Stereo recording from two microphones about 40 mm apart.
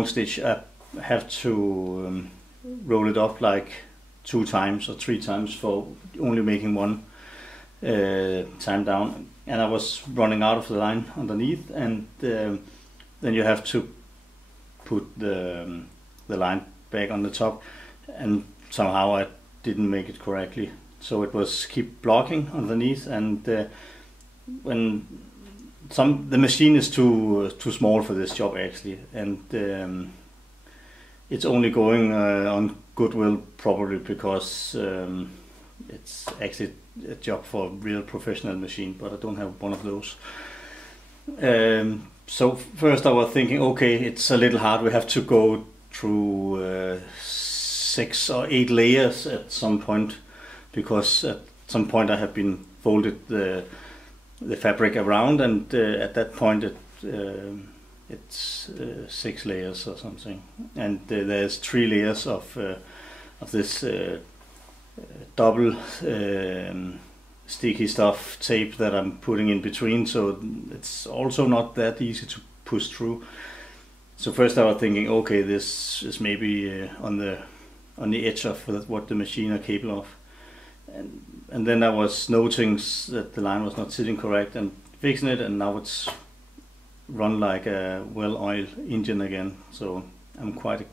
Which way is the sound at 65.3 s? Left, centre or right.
Centre.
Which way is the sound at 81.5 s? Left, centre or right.
Centre.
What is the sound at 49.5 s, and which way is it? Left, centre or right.
Speech, centre.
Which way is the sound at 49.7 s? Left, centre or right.
Centre.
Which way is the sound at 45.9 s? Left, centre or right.
Centre.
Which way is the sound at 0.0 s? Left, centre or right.
Left.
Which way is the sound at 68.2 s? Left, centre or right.
Centre.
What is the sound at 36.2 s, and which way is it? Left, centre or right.
Speech, left.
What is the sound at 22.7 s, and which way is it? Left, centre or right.
Speech, centre.